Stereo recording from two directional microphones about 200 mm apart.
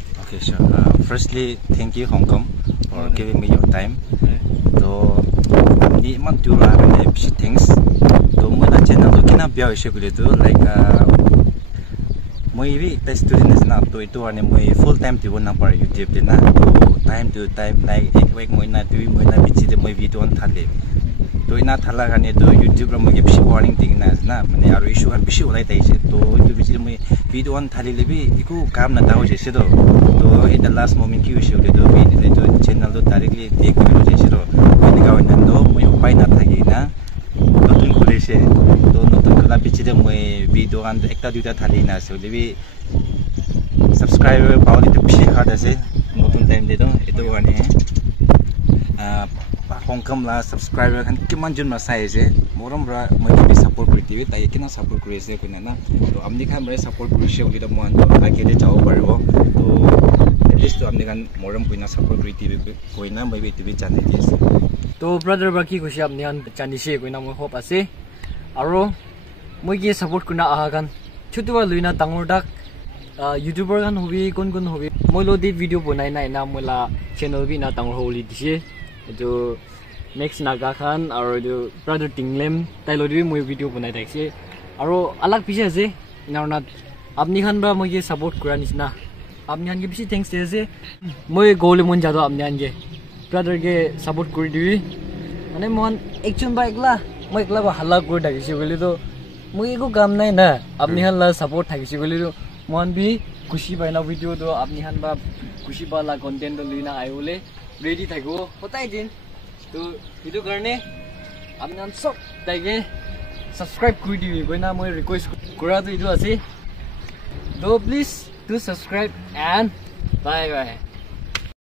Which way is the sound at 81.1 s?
20° right (ahead or behind).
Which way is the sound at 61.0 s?
40° left (ahead or behind).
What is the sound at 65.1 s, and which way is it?
Speech, 10° left (ahead or behind).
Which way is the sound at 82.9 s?
5° right (ahead or behind).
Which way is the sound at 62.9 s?
25° left (ahead or behind).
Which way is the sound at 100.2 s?
25° left (ahead or behind).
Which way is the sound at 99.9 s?
15° left (ahead or behind).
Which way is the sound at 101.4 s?
10° left (ahead or behind).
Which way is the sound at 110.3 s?
Centre (ahead or behind).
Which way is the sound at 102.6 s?
20° right (ahead or behind).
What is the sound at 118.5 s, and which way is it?
Speech, centre (ahead or behind).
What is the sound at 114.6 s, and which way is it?
Speech, centre (ahead or behind).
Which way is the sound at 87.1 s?
10° left (ahead or behind).